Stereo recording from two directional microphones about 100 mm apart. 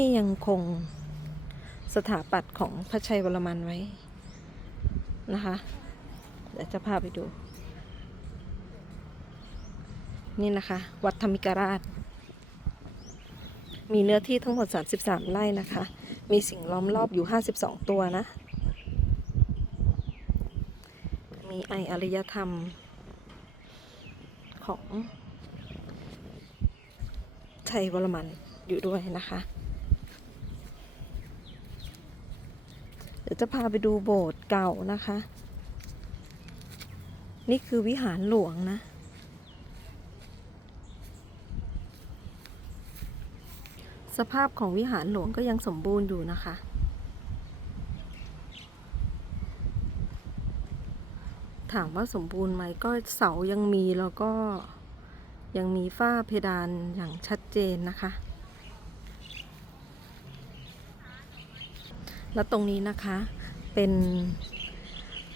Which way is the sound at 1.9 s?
20° left (ahead or behind).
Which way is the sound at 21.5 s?
Centre (ahead or behind).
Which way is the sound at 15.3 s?
30° left (ahead or behind).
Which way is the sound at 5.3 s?
5° left (ahead or behind).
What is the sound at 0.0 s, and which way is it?
Speech, 20° left (ahead or behind).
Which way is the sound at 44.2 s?
30° right (ahead or behind).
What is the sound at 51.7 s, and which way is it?
A woman's voice, 25° right (ahead or behind).